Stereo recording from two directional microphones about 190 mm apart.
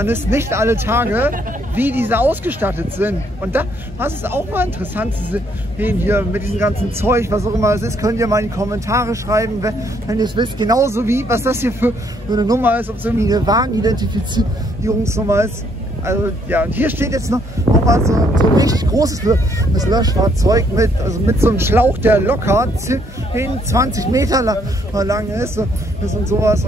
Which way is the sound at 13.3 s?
20° right (ahead or behind).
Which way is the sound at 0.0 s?
10° right (ahead or behind).